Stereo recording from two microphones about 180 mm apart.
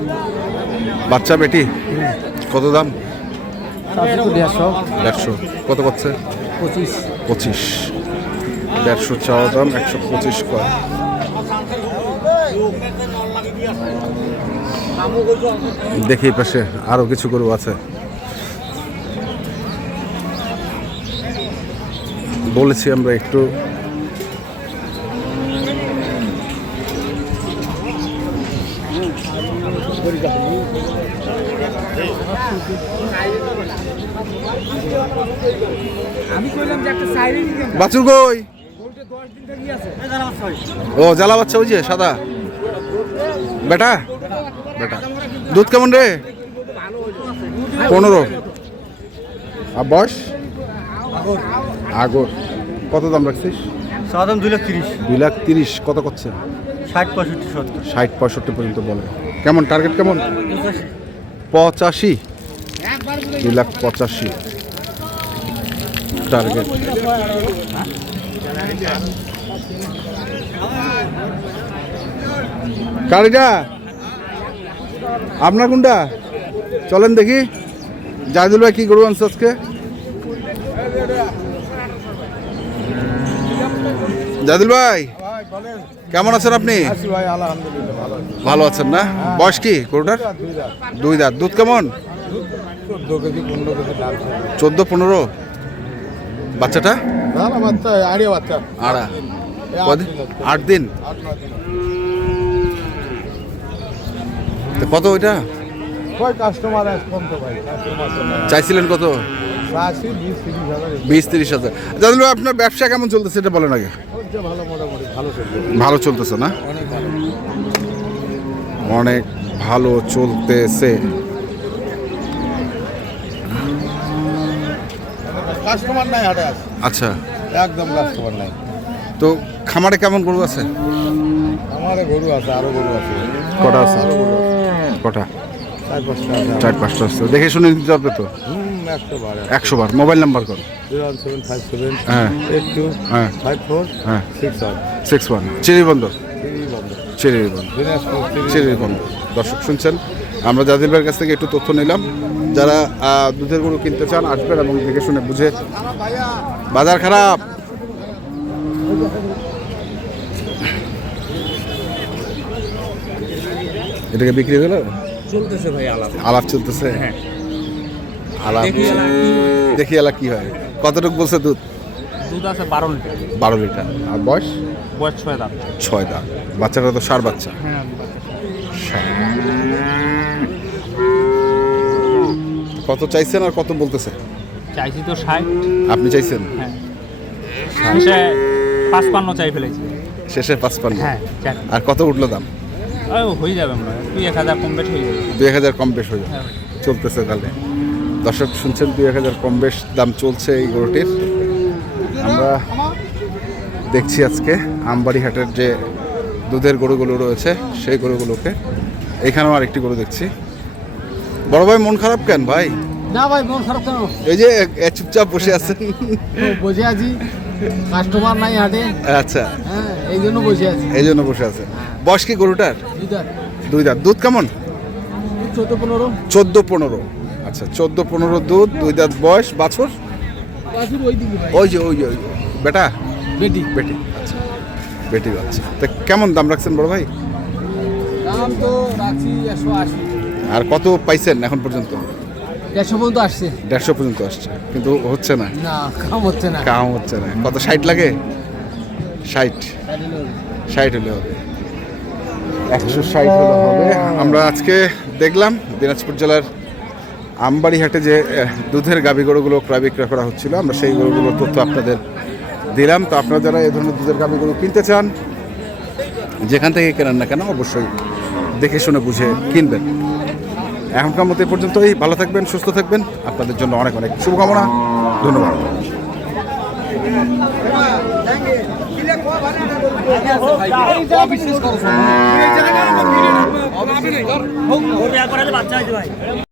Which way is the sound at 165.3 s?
55° right (ahead or behind).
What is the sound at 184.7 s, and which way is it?
Speech, 25° left (ahead or behind).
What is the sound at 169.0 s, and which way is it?
Moo, 60° left (ahead or behind).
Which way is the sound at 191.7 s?
5° left (ahead or behind).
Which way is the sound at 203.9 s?
25° left (ahead or behind).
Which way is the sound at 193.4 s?
25° left (ahead or behind).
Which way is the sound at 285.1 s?
35° left (ahead or behind).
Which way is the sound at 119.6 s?
5° left (ahead or behind).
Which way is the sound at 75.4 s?
15° right (ahead or behind).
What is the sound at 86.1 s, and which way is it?
A man's voice, centre (ahead or behind).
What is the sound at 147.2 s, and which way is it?
Speech, centre (ahead or behind).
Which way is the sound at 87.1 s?
15° left (ahead or behind).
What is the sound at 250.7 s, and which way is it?
A man's voice, centre (ahead or behind).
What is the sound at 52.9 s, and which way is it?
A man's voice, centre (ahead or behind).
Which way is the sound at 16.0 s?
10° left (ahead or behind).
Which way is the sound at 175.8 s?
5° left (ahead or behind).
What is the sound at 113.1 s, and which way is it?
Speech, 25° right (ahead or behind).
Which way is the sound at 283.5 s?
80° left.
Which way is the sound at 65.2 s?
25° right (ahead or behind).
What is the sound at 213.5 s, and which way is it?
Speech, 20° left (ahead or behind).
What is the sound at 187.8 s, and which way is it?
Speech, 30° left (ahead or behind).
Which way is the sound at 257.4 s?
20° left (ahead or behind).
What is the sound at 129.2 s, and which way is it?
A man's voice, centre (ahead or behind).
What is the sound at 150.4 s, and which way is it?
Speech, 5° left (ahead or behind).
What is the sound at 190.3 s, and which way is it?
A man's voice, 5° left (ahead or behind).